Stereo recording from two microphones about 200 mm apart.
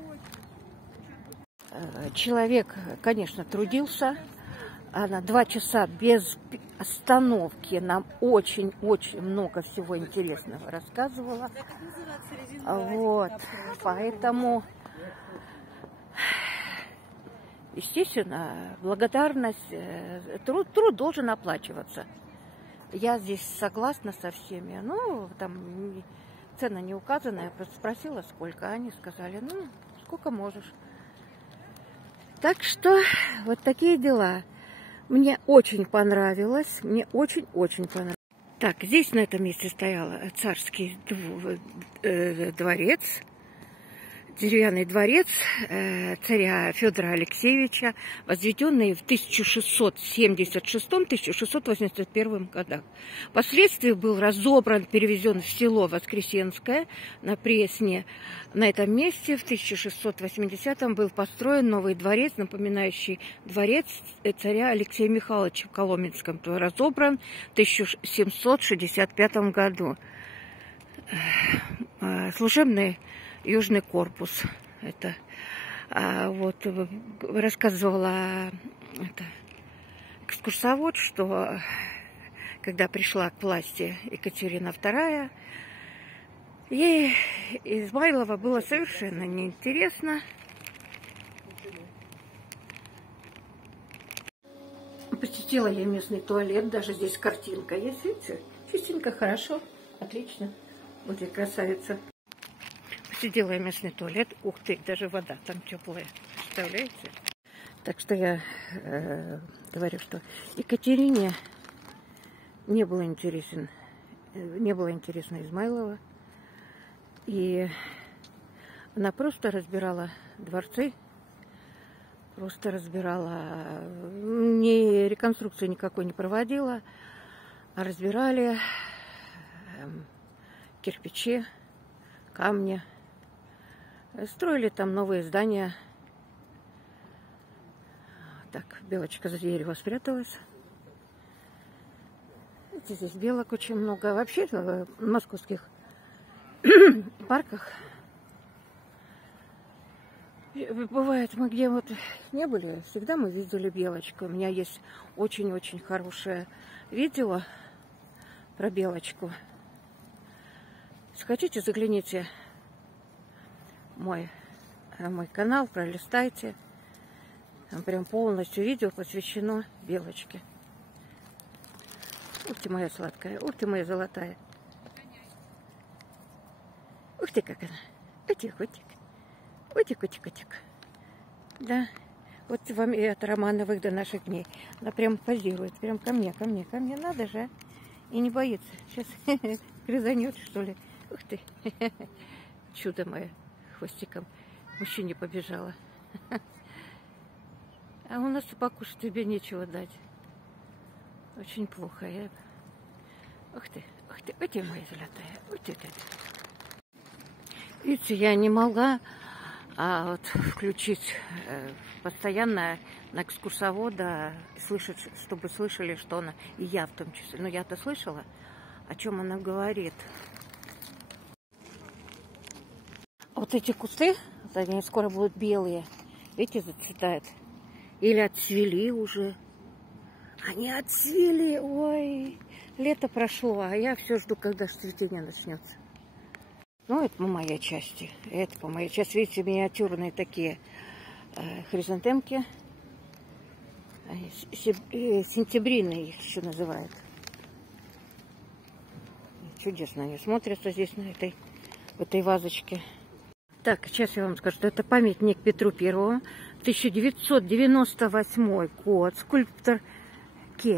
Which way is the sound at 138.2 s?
Centre (ahead or behind).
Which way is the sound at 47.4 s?
10° left (ahead or behind).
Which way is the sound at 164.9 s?
Centre (ahead or behind).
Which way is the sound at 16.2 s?
10° right (ahead or behind).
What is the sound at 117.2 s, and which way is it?
Speech, 10° right (ahead or behind).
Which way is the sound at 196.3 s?
Centre (ahead or behind).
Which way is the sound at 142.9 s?
10° left (ahead or behind).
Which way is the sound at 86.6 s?
15° left (ahead or behind).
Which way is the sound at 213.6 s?
10° right (ahead or behind).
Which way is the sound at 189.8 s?
5° left (ahead or behind).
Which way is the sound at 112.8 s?
10° right (ahead or behind).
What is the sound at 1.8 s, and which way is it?
Speech, 5° right (ahead or behind).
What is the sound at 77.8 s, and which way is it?
Speech, 20° left (ahead or behind).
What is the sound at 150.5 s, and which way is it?
Speech, centre (ahead or behind).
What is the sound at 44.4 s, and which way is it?
Speech, 10° left (ahead or behind).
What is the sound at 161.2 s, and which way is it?
Speech, centre (ahead or behind).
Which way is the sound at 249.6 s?
15° left (ahead or behind).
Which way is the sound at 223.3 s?
5° left (ahead or behind).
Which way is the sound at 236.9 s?
Centre (ahead or behind).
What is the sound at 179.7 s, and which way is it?
Speech, centre (ahead or behind).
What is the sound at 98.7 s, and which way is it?
Speech, 10° right (ahead or behind).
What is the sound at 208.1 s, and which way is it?
Speech, centre (ahead or behind).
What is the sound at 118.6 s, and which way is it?
Speech, 5° right (ahead or behind).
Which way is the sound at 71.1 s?
30° right (ahead or behind).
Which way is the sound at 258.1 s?
15° right (ahead or behind).